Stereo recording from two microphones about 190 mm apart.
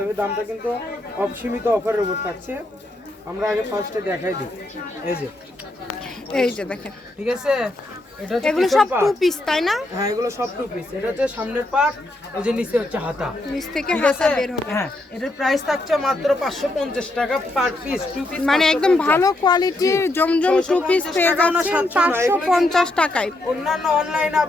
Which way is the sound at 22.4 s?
Centre (ahead or behind).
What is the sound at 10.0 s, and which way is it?
A woman's voice, 20° right (ahead or behind).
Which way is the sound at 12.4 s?
5° right (ahead or behind).